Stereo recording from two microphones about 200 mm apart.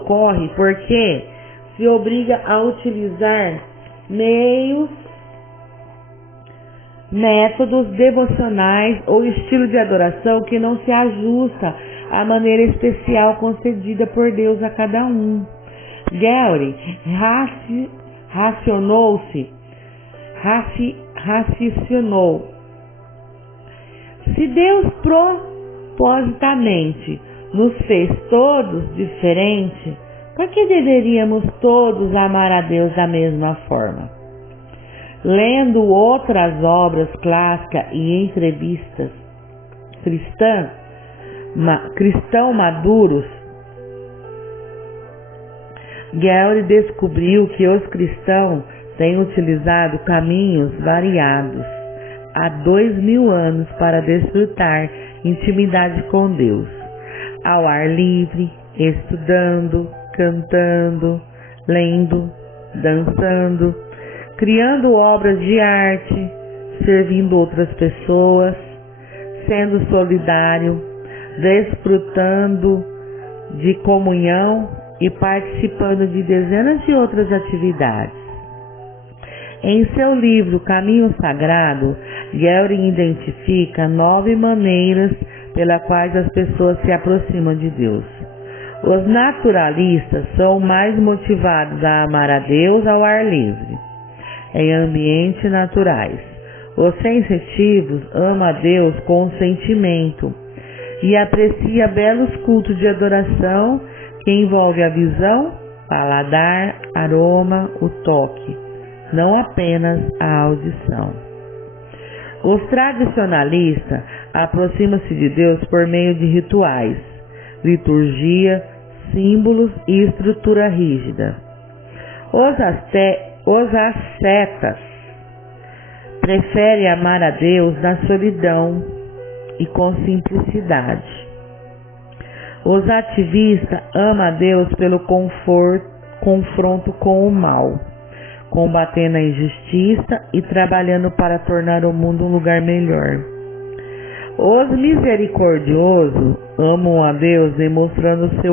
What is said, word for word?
ocorre porque se obriga a utilizar meios, métodos devocionais ou estilo de adoração que não se ajusta à maneira especial concedida por Deus a cada um. Gary raci, racionou-se, raci, raciocinou. Se Deus propositamente nos fez todos diferentes, por que deveríamos todos amar a Deus da mesma forma? Lendo outras obras clássicas e entrevistas cristãs, ma, cristãos maduros, Gary descobriu que os cristãos têm utilizado caminhos variados há dois mil anos para desfrutar intimidade com Deus. Ao ar livre, estudando, cantando, lendo, dançando, criando obras de arte, servindo outras pessoas, sendo solidário, desfrutando de comunhão e participando de dezenas de outras atividades. Em seu livro Caminho Sagrado, Gary identifica nove maneiras pelas quais as pessoas se aproximam de Deus. Os naturalistas são mais motivados a amar a Deus ao ar livre, em ambientes naturais. Os sensitivos amam a Deus com sentimento e apreciam belos cultos de adoração que envolvem a visão, paladar, aroma, o toque, não apenas a audição. Os tradicionalistas aproximam-se de Deus por meio de rituais, liturgia, símbolos e estrutura rígida. Os, aste, os ascetas preferem amar a Deus na solidão e com simplicidade. Os ativistas amam a Deus pelo conforto, confronto com o mal, combatendo a injustiça e trabalhando para tornar o mundo um lugar melhor. Os misericordiosos amam a Deus demonstrando seu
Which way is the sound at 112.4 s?
45° left (ahead or behind).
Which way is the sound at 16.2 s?
35° left (ahead or behind).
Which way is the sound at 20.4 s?
40° left (ahead or behind).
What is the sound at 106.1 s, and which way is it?
Speech, 45° left (ahead or behind).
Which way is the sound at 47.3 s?
50° left (ahead or behind).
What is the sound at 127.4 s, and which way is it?
A man's voice, 50° left (ahead or behind).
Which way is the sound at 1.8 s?
30° left (ahead or behind).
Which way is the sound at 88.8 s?
45° left (ahead or behind).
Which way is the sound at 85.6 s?
45° left (ahead or behind).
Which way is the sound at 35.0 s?
35° left (ahead or behind).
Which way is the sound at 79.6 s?
50° left (ahead or behind).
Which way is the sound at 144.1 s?
45° left (ahead or behind).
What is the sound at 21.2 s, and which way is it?
A woman's voice, 40° left (ahead or behind).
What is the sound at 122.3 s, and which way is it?
Speech, 50° left (ahead or behind).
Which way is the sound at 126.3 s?
50° left (ahead or behind).